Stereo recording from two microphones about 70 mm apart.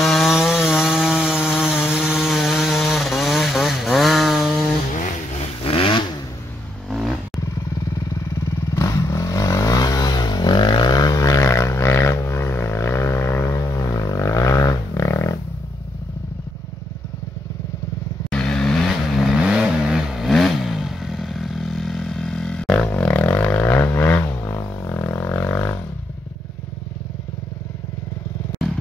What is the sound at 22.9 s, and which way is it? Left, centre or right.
Didgeridoo, left.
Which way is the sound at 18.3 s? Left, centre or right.
Centre.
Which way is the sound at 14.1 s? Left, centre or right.
Left.